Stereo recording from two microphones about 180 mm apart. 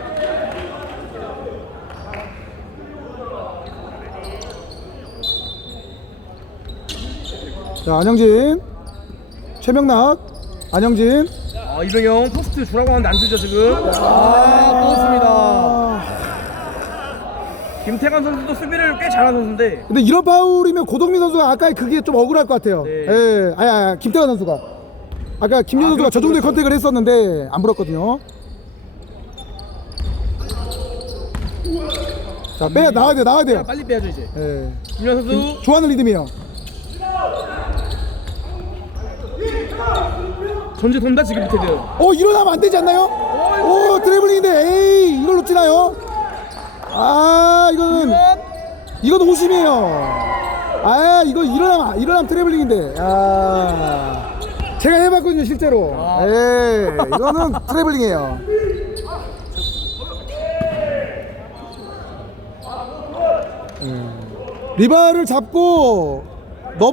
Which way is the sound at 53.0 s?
20° left (ahead or behind).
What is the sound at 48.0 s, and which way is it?
Music, 65° left (ahead or behind).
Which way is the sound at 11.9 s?
65° left (ahead or behind).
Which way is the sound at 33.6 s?
65° left (ahead or behind).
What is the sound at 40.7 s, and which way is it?
A man's voice, 65° left (ahead or behind).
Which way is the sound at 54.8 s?
45° left (ahead or behind).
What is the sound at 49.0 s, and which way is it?
A man's voice, 40° left (ahead or behind).